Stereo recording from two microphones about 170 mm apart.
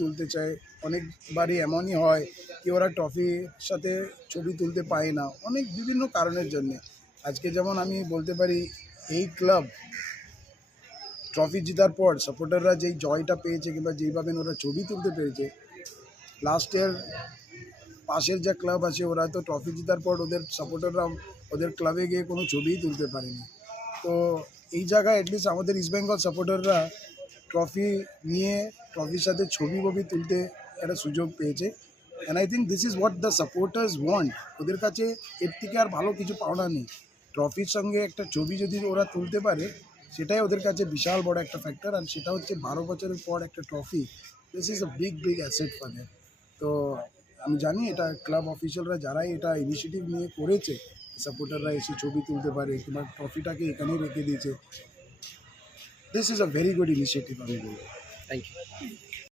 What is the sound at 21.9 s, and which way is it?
Speech, 30° left (ahead or behind).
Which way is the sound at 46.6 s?
25° left (ahead or behind).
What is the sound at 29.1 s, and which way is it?
Speech, 35° left (ahead or behind).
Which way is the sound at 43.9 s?
35° left (ahead or behind).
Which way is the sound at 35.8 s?
15° left (ahead or behind).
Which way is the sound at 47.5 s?
35° left (ahead or behind).